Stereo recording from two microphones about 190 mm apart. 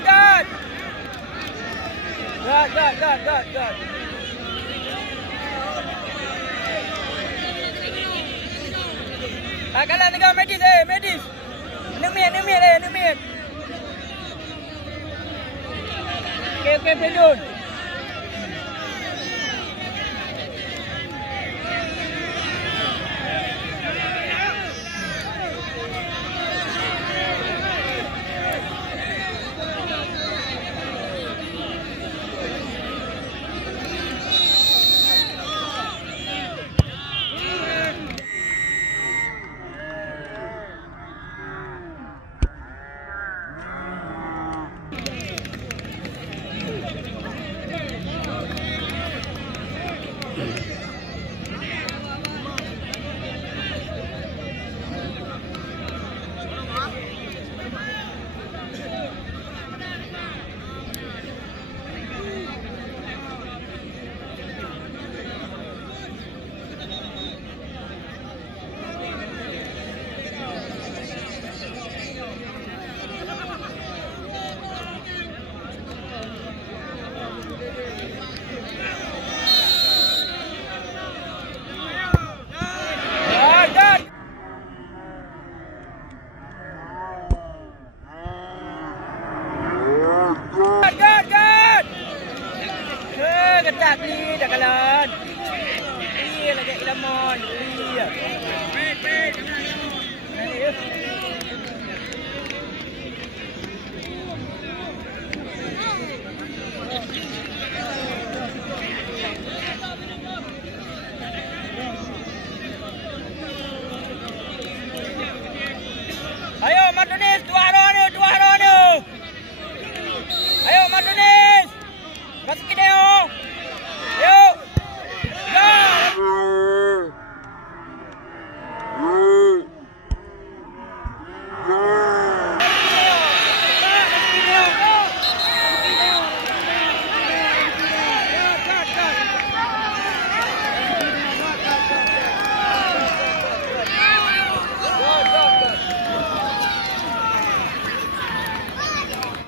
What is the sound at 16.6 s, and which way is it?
Speech, 60° left (ahead or behind).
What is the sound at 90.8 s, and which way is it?
Vehicle, 60° left (ahead or behind).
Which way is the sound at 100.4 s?
50° left (ahead or behind).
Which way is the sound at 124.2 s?
60° left (ahead or behind).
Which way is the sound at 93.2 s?
60° left (ahead or behind).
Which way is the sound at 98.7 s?
75° left (ahead or behind).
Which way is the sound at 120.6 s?
60° left (ahead or behind).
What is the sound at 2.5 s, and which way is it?
Speech, 60° left (ahead or behind).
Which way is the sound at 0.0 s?
60° left (ahead or behind).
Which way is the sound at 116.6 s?
60° left (ahead or behind).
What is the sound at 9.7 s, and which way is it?
A man's voice, 65° left (ahead or behind).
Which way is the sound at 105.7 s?
70° left (ahead or behind).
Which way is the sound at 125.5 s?
60° left (ahead or behind).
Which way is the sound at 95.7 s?
55° left (ahead or behind).